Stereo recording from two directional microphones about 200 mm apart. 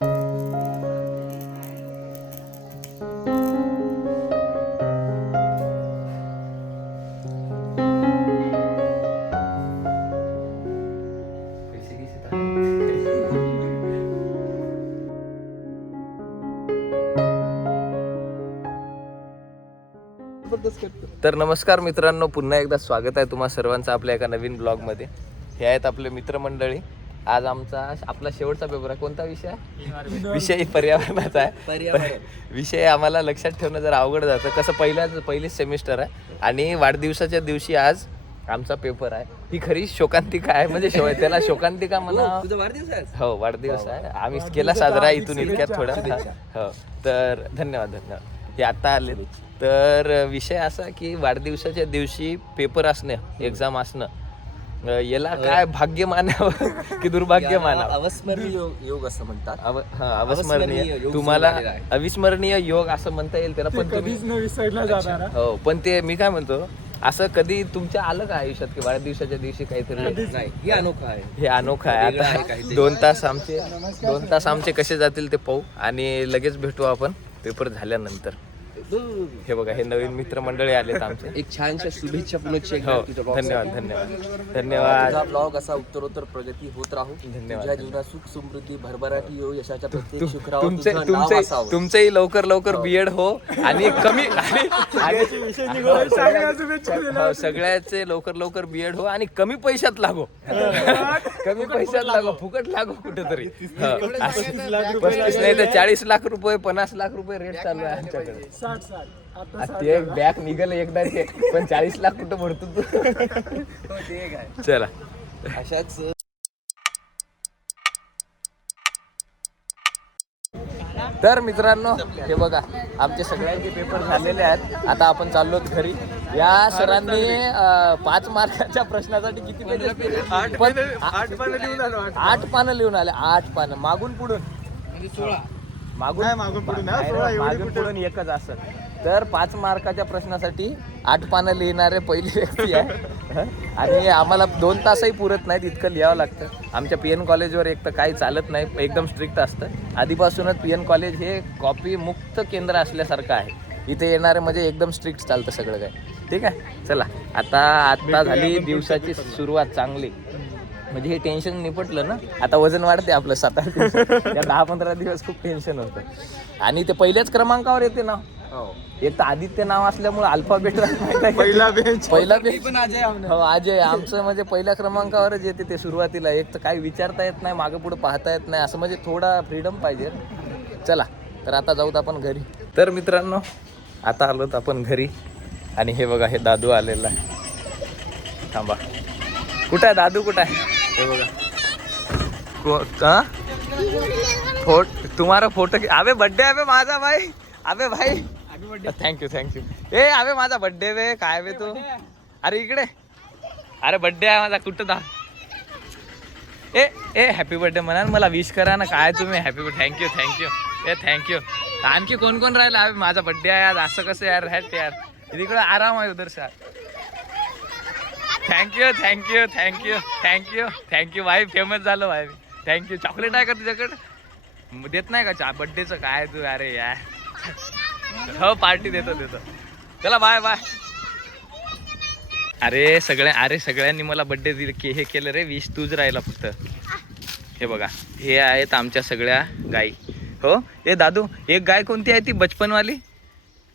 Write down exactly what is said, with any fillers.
तर नमस्कार मित्रांनो, पुन्हा एकदा स्वागत आहे तुम्हा सर्वांचं आपल्या एका नवीन ब्लॉगमध्ये. हे आहेत आपले मित्रमंडळी. आज आमचा आपला शेवटचा पेपर आहे. कोणता विषय? विषय पर्यावरणाचा आहे. विषय आम्हाला लक्षात ठेवणं जरा अवघड जातं. कसं पहिल्याच पहिलीच सेमिस्टर आहे आणि वाढदिवसाच्या दिवशी आज आमचा पेपर आहे. ही खरी शोकांतिका आहे. म्हणजे शो त्याला शोकांतिका म्हणा. तुझा वाढदिवस आहे? हो, वाढदिवस आहे. आम्ही केला साजरा इथून इतक्यात थोडं. हो, तर धन्यवाद धन्यवाद. हे आता आले. तर विषय असा की वाढदिवसाच्या दिवशी पेपर असणं, एक्झाम असणं, याला काय भाग्य मानावं की दुर्भाग्य मानावं? अविस्मरणीय योग असं म्हणतात. हा, अविस्मरणीय. तुम्हाला अविस्मरणीय योग असं म्हणता येईल त्याला. पण कधीच न विसरला जाणार. हो, पण ते मी काय म्हणतो, असं कधी तुमच्या आलं का आयुष्यात की वाढदिवसाच्या दिवशी काहीतरी? नाही, हे अनोखं आहे. हे अनोखं आहे. आता दोन तास आमचे दोन तास आमचे कसे जातील ते पाहू आणि लगेच भेटू आपण पेपर झाल्यानंतर. हे बघा, हे नवीन मित्रमंडळी आलेत आमचे. एक छानशा शुभेच्छा पुनश्च. हो, धन्यवाद धन्यवाद धन्यवाद. ब्लॉग असा उत्तरोत्तर प्रगती होत राहू. धन्यवाद. जीवनात सुख समृद्धी भरभराटी येऊ. यशाच्या प्रत्येक शुक्रावर तुमचे तुमचे तुमचेही लवकर लवकर बीएड हो आणि कमी सगळ्याचे लवकर लवकर बीएड हो आणि कमी पैशात लागो. कमी पैशात लागो, फुकट लागो कुठेतरी. पस्तीस नाही तर चाळीस लाख रुपये पन्नास लाख रुपये रेट चालू आहे आमच्याकडे. ते बॅग निघाल एकदा ते, पण चाळीस लाख कुठं भरतो तू? चला, अशाच तर मित्रांनो, हे बघा आमचे सगळ्यांचे पेपर झालेले आहेत. आता आपण चाललो घरी. या सरांनी पाच मार्काच्या प्रश्नासाठी किती पेज? आठ पानं लिहून आलो. आठ पानं लिहून आले. आठ पानं मागून पुढून सोळा. मागून मागून पुढून मागून पुढून एकच असं. तर पाच मार्काच्या प्रश्नासाठी आठ पानं लिहिणारे पहिली व्यक्ती आहे. आणि आम्हाला दोन तासही पुरत नाहीत, इतकं लिहावं लागतं. आमच्या पी एन कॉलेजवर एक तर काही चालत नाही, एकदम स्ट्रिक्ट असतं आधीपासूनच. पी एन कॉलेज हे कॉपी मुक्त केंद्र असल्यासारखं आहे. इथे येणारे म्हणजे एकदम स्ट्रिक्ट चालतं सगळं काय. ठीक आहे, चला. आता आत्ता झाली दिवसाची सुरुवात चांगली. म्हणजे हे टेन्शन निपटलं ना. आता वजन वाढते आपलं सात आठ दिवस. या दहा पंधरा दिवस खूप टेन्शन होतं. आणि ते पहिल्याच क्रमांकावर येते ना. एक तर आदित्य नाव असल्यामुळे अल्फाबेट पहिला बेंच पहिला बेंच हो अजय आमचं म्हणजे पहिल्या क्रमांकावरच येते ते सुरुवातीला. एक तर काही विचारता येत नाही, मागं पुढे पाहता येत नाही, असं म्हणजे थोडा फ्रीडम पाहिजे. चला, तर आता जाऊत आपण घरी. तर मित्रांनो, आता आलोत आपण घरी. आणि हे बघा, हे दादू आलेला आहे. थांबा, कुठं आहे दादू? कुठं आहे? हे बघा. फोट तुम्हारा फोटो. अबे बर्थडे आहे माझा भाई. अबे भाई थँक्यू थँक्यू. ए अबे माझा बर्थडे वे. काय वे तू? अरे इकडे. अरे बर्थडे आहे माझा. कुठं दा? ए ए हॅपी बर्थडे म्हणा, मला विश करा ना. काय तुम्ही हॅपी बर्थडे. Thank you thank you. ए थँक्यू. आणखी कोण कोण राहिलं? अबे माझा बर्थडे आहे आज. असं कसं यार? हॅट यार, तिकडे आराम आहे उधर sir. Thank you thank you thank you thank you thank you भाई. फेमस झालो भाई. थँक्यू. चॉकलेट आहे का तुझ्याकडे? देत नाही का चा बर्थडेचं? काय तू? अरे यार, हो पार्टी देतो देतो. चला बाय बाय. अरे सगळ्या अरे सगळ्यांनी मला बर्थडे दिले की हे केलं रे. विश तूच राहिला फक्त. हे बघा, हे आहेत आमच्या सगळ्या गाई. हो, हे दादू, एक गाय कोणती आहे ती बचपनवाली?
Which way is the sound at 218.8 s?
5° left (ahead or behind).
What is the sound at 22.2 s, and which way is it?
A man's voice, 10° right (ahead or behind).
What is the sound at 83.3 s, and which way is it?
Speech, 10° left (ahead or behind).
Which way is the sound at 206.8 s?
10° right (ahead or behind).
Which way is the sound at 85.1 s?
25° right (ahead or behind).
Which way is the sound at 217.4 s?
45° right (ahead or behind).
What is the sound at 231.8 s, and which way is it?
Music, 50° left (ahead or behind).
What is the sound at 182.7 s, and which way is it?
Speech, 5° right (ahead or behind).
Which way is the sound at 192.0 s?
10° right (ahead or behind).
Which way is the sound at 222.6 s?
5° left (ahead or behind).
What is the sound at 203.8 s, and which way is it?
A man's voice, 5° left (ahead or behind).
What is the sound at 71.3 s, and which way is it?
Speech, 10° left (ahead or behind).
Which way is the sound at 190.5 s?
55° right (ahead or behind).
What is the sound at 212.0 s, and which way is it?
Speech, 25° right (ahead or behind).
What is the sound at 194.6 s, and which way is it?
Speech, 15° left (ahead or behind).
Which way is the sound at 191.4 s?
30° right (ahead or behind).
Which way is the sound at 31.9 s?
5° left (ahead or behind).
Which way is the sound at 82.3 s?
50° right (ahead or behind).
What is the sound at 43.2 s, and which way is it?
A man's voice, centre (ahead or behind).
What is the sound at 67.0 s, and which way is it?
Speech, 10° left (ahead or behind).